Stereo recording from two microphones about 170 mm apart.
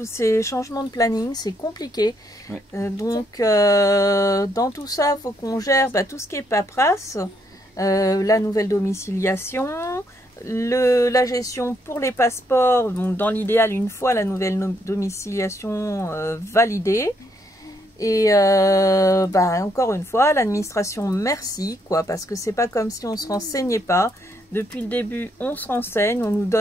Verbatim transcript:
Ces changements de planning, c'est compliqué. Ouais. Euh, donc, euh, dans tout ça, il faut qu'on gère bah, tout ce qui est paperasse, euh, la nouvelle domiciliation, le, la gestion pour les passeports. Donc, dans l'idéal, une fois la nouvelle no domiciliation euh, validée. Et euh, bah, encore une fois, l'administration, merci, quoi, parce que c'est pas comme si on se renseignait pas. Depuis le début, on se renseigne, on nous donne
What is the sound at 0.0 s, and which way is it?
Speech, 15° left (ahead or behind).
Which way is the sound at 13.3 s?
15° left (ahead or behind).